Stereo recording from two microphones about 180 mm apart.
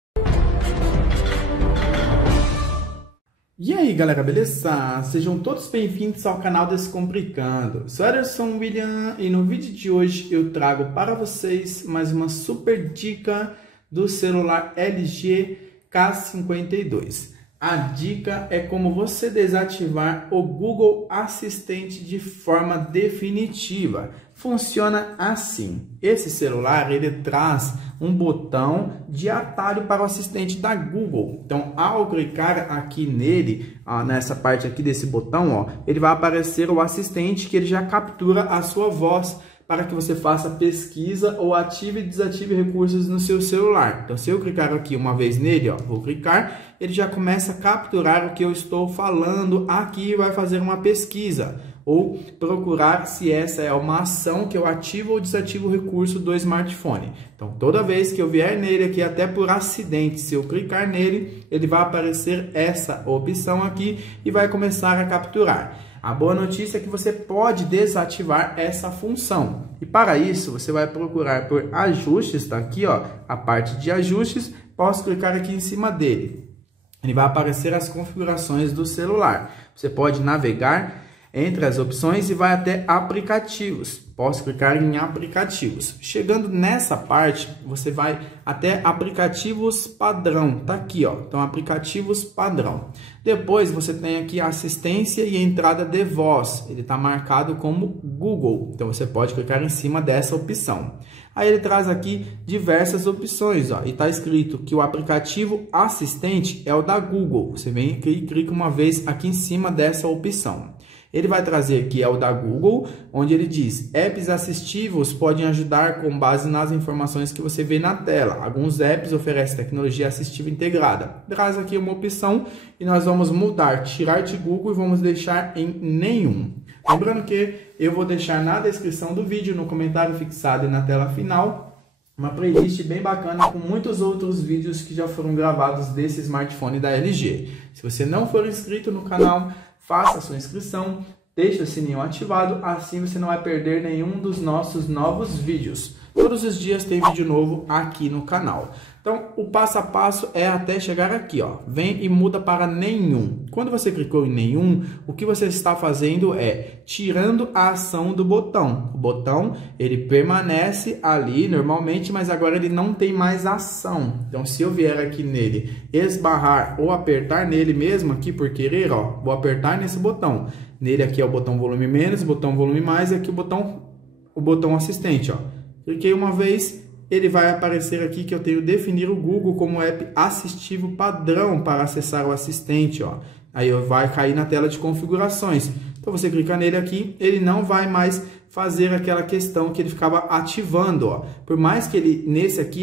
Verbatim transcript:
E aí galera, beleza? Sejam todos bem-vindos ao canal Descomplicando. Sou Ederson William e no vídeo de hoje eu trago para vocês mais uma super dica do celular L G K cinquenta e dois. A dica é como você desativar o Google Assistente de forma definitiva. Funciona assim. Esse celular ele traz um botão de atalho para o assistente da Google. Então, ao clicar aqui nele, ó, nessa parte aqui desse botão, ó, ele vai aparecer o assistente que ele já captura a sua voz para que você faça pesquisa ou ative e desative recursos no seu celular. Então, se eu clicar aqui uma vez nele, ó, vou clicar, ele já começa a capturar o que eu estou falando aqui e vai fazer uma pesquisa ou procurar se essa é uma ação que eu ativo ou desativo o recurso do smartphone. Então, toda vez que eu vier nele aqui, até por acidente, se eu clicar nele, ele vai aparecer essa opção aqui e vai começar a capturar. A boa notícia é que você pode desativar essa função. E para isso, você vai procurar por ajustes, tá aqui, ó, a parte de ajustes, posso clicar aqui em cima dele. Ele vai aparecer as configurações do celular. Você pode navegar entre as opções e vai até aplicativos. Posso clicar em aplicativos. Chegando nessa parte, você vai até aplicativos padrão. Tá aqui, ó. Então, aplicativos padrão. Depois, você tem aqui assistência e entrada de voz. Ele está marcado como Google. Então, você pode clicar em cima dessa opção. Aí, ele traz aqui diversas opções, ó. E está escrito que o aplicativo assistente é o da Google. Você vem aqui e clica uma vez aqui em cima dessa opção. Ele vai trazer aqui é o da Google, onde ele diz: apps assistivos podem ajudar com base nas informações que você vê na tela. Alguns apps oferecem tecnologia assistiva integrada. Traz aqui uma opção e nós vamos mudar, tirar de Google e vamos deixar em nenhum. Lembrando que eu vou deixar na descrição do vídeo, no comentário fixado e na tela final, uma playlist bem bacana com muitos outros vídeos que já foram gravados desse smartphone da L G. Se você não for inscrito no canal, faça a sua inscrição, deixe o sininho ativado, assim você não vai perder nenhum dos nossos novos vídeos. Todos os dias tem vídeo novo aqui no canal. Então, o passo a passo é até chegar aqui, ó. Vem e muda para nenhum. Quando você clicou em nenhum, o que você está fazendo é tirando a ação do botão. O botão, ele permanece ali normalmente, mas agora ele não tem mais ação. Então, se eu vier aqui nele, esbarrar ou apertar nele mesmo aqui por querer, ó, vou apertar nesse botão. Nele aqui é o botão volume menos, botão volume mais e aqui o botão, o botão assistente, ó. Cliquei uma vez, ele vai aparecer aqui que eu tenho que definir o Google como app assistivo padrão para acessar o assistente, ó. Aí vai cair na tela de configurações. Então você clica nele aqui, ele não vai mais fazer aquela questão que ele ficava ativando, ó. Por mais que ele nesse aqui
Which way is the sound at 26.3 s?
35° right (ahead or behind).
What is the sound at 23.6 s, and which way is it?
Speech, 25° right (ahead or behind).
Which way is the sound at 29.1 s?
15° right (ahead or behind).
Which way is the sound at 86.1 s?
45° right (ahead or behind).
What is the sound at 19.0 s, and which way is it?
Speech, 40° right (ahead or behind).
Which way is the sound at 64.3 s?
35° right (ahead or behind).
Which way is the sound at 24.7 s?
20° left (ahead or behind).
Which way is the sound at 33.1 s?
15° right (ahead or behind).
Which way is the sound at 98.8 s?
35° right (ahead or behind).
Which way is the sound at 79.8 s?
Centre (ahead or behind).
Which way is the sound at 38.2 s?
25° right (ahead or behind).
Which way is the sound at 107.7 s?
35° right (ahead or behind).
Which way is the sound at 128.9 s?
50° right (ahead or behind).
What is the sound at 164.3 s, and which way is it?
A man's voice, 30° right (ahead or behind).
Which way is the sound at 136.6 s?
35° right (ahead or behind).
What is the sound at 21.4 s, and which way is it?
Speech, 45° right (ahead or behind).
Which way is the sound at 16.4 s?
45° right (ahead or behind).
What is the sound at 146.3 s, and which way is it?
Speech, 30° right (ahead or behind).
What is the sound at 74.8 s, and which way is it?
A man's voice, 20° right (ahead or behind).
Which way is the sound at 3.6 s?
25° right (ahead or behind).